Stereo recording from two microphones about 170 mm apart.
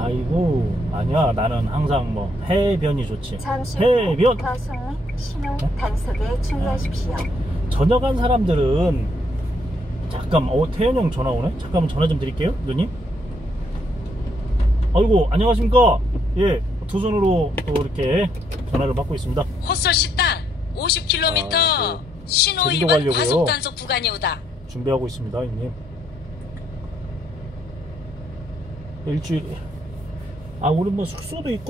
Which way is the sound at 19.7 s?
65° left (ahead or behind).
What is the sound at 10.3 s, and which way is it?
A man's voice, 35° right (ahead or behind).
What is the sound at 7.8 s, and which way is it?
A man's voice, 35° right (ahead or behind).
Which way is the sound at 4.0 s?
45° right (ahead or behind).